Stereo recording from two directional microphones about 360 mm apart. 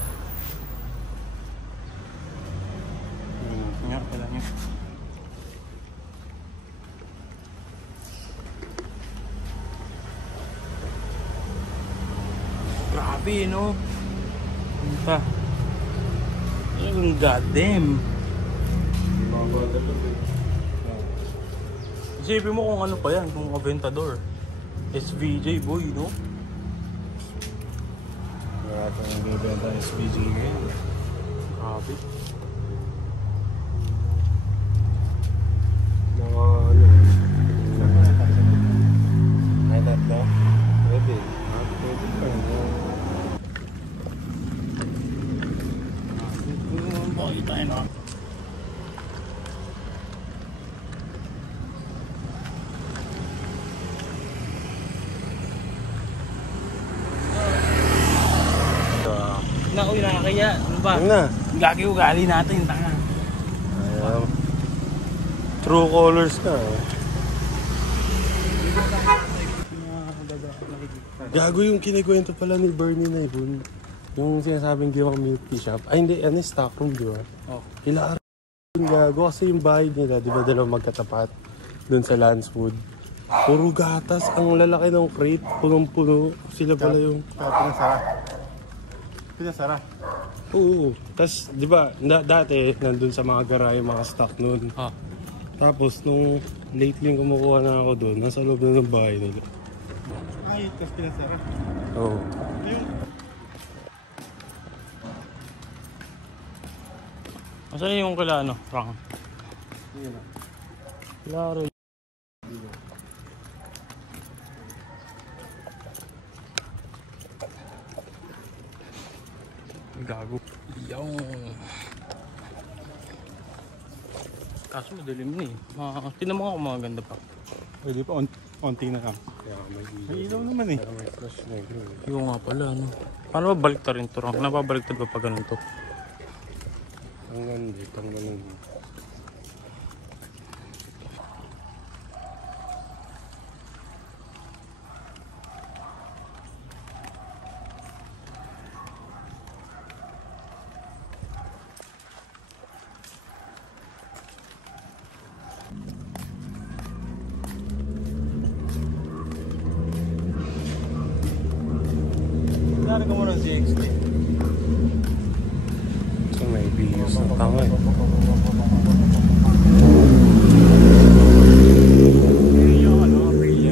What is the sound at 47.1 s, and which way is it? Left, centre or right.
Speech, centre.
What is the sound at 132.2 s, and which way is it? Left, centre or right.
A man's voice, centre.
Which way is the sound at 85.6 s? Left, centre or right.
Left.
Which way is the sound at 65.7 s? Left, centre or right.
Centre.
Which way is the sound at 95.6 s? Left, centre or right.
Left.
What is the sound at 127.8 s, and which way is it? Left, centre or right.
Speech, centre.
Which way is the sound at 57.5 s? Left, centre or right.
Right.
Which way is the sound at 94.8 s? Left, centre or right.
Centre.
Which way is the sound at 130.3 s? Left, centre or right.
Right.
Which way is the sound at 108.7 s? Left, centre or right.
Centre.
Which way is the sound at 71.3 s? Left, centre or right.
Centre.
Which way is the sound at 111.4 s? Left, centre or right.
Centre.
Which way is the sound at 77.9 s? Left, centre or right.
Centre.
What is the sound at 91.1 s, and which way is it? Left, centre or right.
Speech, centre.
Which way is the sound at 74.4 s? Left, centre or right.
Centre.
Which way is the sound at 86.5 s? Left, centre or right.
Centre.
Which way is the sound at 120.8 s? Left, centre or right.
Centre.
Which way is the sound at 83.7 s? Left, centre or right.
Centre.